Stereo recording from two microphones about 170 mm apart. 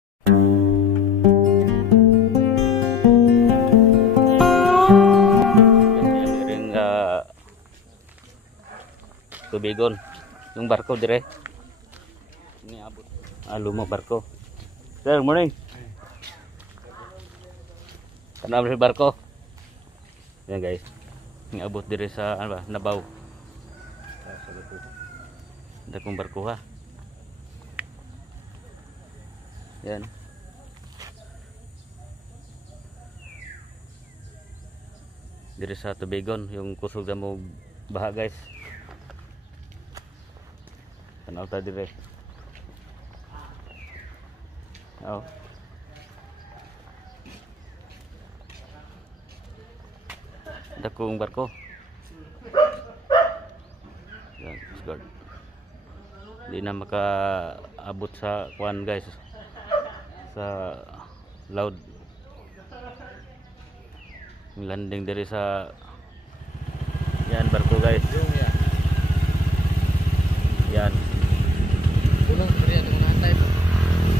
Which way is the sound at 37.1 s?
10° left (ahead or behind).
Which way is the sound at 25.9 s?
5° right (ahead or behind).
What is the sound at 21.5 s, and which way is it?
Speech, 5° left (ahead or behind).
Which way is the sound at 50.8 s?
5° left (ahead or behind).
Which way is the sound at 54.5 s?
Centre (ahead or behind).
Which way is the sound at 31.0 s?
20° right (ahead or behind).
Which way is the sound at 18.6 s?
Centre (ahead or behind).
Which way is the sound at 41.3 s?
15° left (ahead or behind).